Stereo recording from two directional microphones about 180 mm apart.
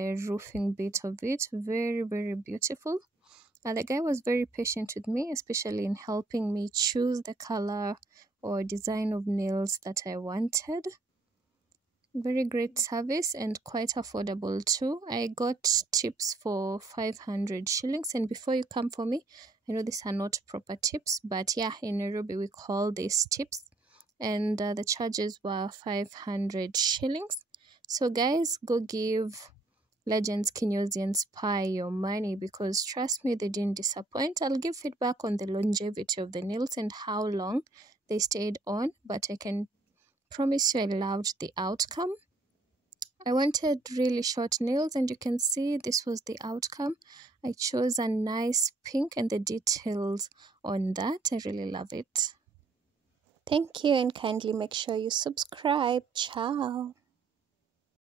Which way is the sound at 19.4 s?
20° right (ahead or behind).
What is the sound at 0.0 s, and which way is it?
Speech, 15° right (ahead or behind).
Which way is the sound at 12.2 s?
15° right (ahead or behind).